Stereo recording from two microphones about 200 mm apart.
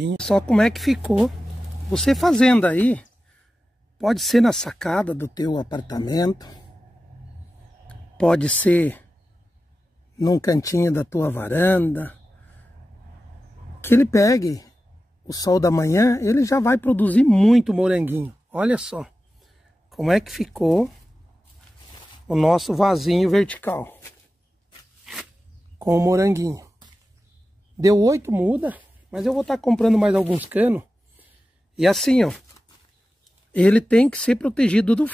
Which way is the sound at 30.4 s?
10° right (ahead or behind).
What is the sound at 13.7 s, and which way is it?
Speech, 10° left (ahead or behind).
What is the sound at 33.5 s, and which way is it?
Speech, 5° left (ahead or behind).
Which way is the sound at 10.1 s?
15° left (ahead or behind).